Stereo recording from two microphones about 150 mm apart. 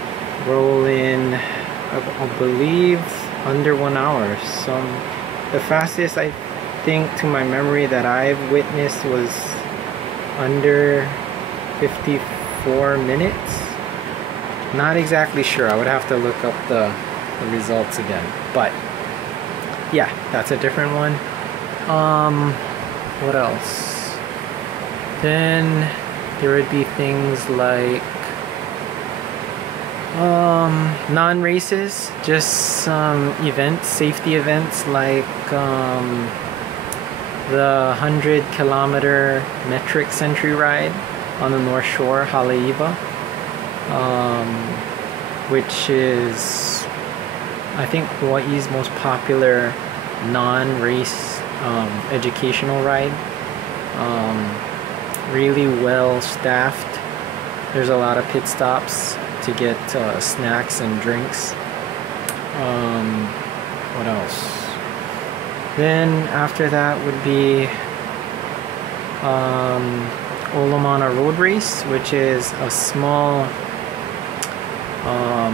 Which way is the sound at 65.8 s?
10° right (ahead or behind).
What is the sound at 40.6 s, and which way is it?
Speech, 10° right (ahead or behind).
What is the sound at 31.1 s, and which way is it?
Speech, 10° right (ahead or behind).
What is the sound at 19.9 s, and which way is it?
Speech, 5° right (ahead or behind).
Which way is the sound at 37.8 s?
10° right (ahead or behind).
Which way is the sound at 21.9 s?
15° right (ahead or behind).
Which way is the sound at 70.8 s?
10° right (ahead or behind).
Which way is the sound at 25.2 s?
15° right (ahead or behind).